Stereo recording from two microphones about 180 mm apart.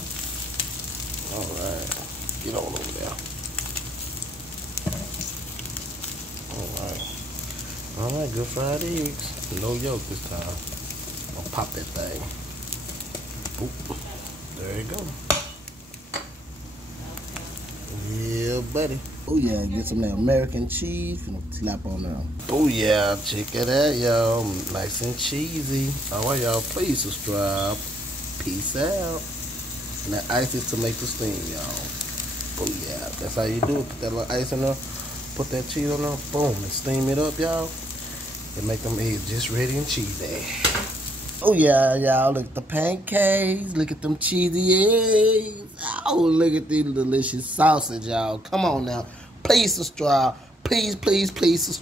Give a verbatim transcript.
All right, get on over there. All right, all right, good fried eggs. No yolk this time. I'll pop that thing. Oop. There you go. Yeah, buddy. Oh yeah, get some of that American cheese and slap on there. Oh yeah, check it out, y'all. Nice and cheesy. All right, y'all. Please subscribe. Peace out. And that ice is to make the steam, y'all. Oh yeah, that's how you do it. Put that little ice in there. Put that cheese on there. Boom, and steam it up, y'all. And make them eggs just ready and cheesy. Oh yeah, y'all. Look at the pancakes. Look at them cheesy eggs. Oh, look at these delicious sausage, y'all. Come on now. Please subscribe. Please, please, please subscribe.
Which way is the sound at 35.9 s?
10° right (ahead or behind).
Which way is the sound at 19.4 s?
10° right (ahead or behind).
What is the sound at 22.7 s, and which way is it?
Speech, centre (ahead or behind).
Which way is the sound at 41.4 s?
10° right (ahead or behind).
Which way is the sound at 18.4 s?
15° right (ahead or behind).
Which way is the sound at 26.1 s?
5° right (ahead or behind).